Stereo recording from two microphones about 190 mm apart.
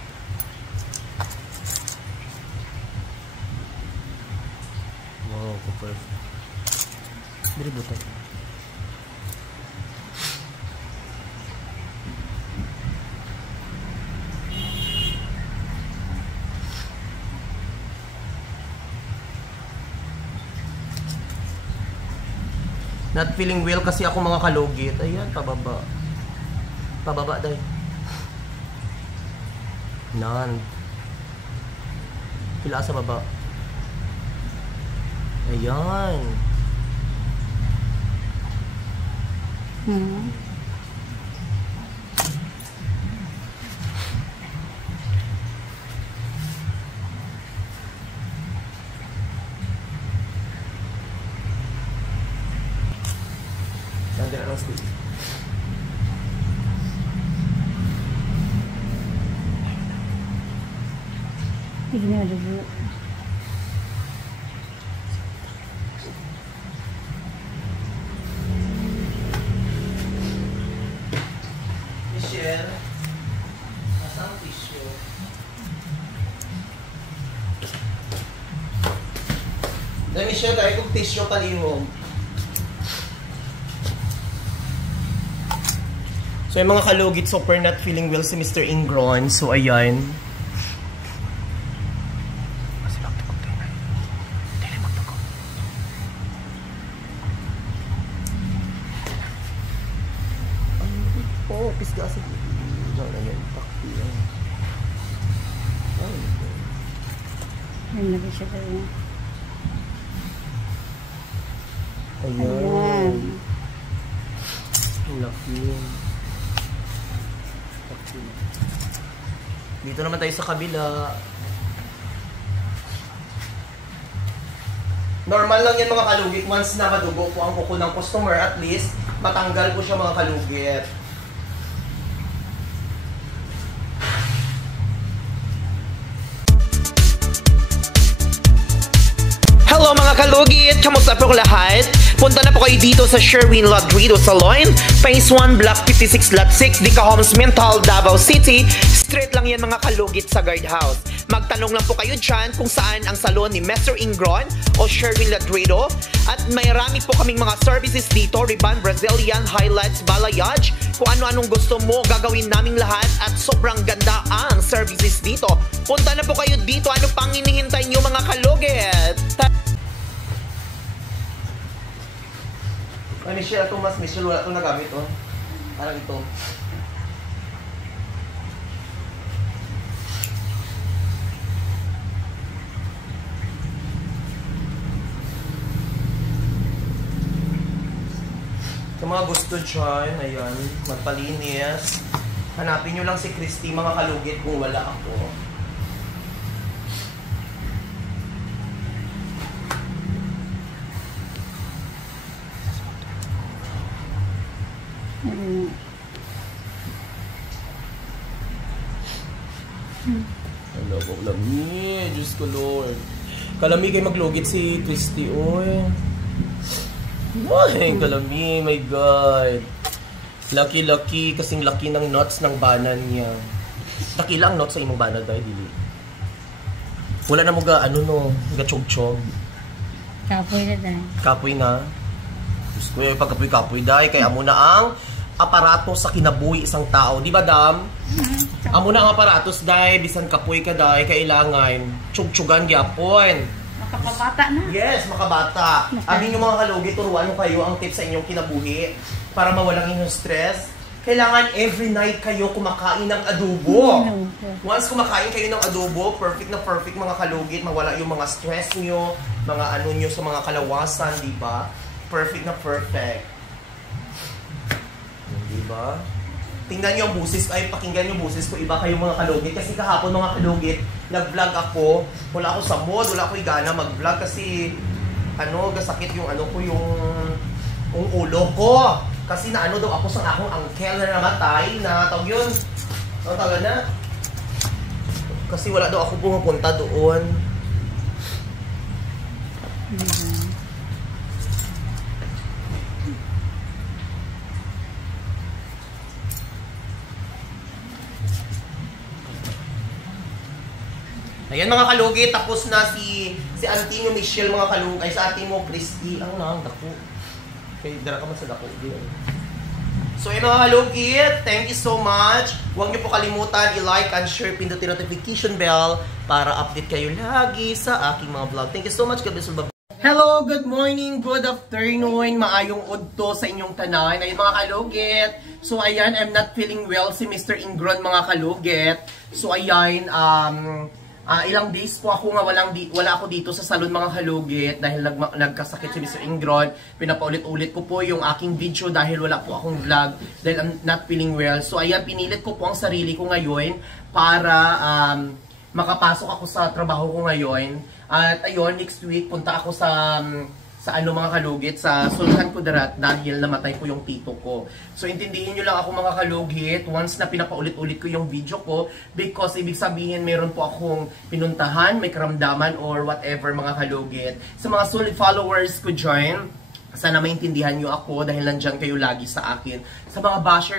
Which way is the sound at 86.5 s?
30° left (ahead or behind).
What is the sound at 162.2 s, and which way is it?
Music, centre (ahead or behind).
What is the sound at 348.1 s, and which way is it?
Speech, 10° right (ahead or behind).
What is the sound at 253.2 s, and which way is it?
A man's voice, 5° right (ahead or behind).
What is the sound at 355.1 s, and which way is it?
Speech, 10° right (ahead or behind).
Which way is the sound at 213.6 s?
30° right (ahead or behind).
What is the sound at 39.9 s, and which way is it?
A woman's voice, 40° right (ahead or behind).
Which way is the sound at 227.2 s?
25° right (ahead or behind).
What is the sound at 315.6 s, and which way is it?
Speech, 5° right (ahead or behind).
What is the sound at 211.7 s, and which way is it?
Speech, 25° right (ahead or behind).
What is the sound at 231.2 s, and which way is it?
Speech, 30° right (ahead or behind).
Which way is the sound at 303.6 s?
20° right (ahead or behind).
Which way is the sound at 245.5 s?
Centre (ahead or behind).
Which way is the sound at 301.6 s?
5° right (ahead or behind).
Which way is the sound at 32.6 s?
Centre (ahead or behind).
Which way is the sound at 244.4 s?
10° right (ahead or behind).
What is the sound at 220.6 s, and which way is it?
Speech, 30° right (ahead or behind).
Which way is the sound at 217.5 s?
30° right (ahead or behind).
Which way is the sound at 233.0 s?
30° right (ahead or behind).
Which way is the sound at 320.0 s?
5° right (ahead or behind).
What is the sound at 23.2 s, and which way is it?
A man's voice, centre (ahead or behind).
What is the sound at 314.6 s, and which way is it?
Speech, 20° right (ahead or behind).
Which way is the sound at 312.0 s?
10° left (ahead or behind).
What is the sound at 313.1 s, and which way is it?
Speech, centre (ahead or behind).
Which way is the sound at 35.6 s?
Centre (ahead or behind).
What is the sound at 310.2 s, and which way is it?
Speech, 5° right (ahead or behind).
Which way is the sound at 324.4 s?
5° right (ahead or behind).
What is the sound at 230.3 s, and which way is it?
A woman's voice, 50° right (ahead or behind).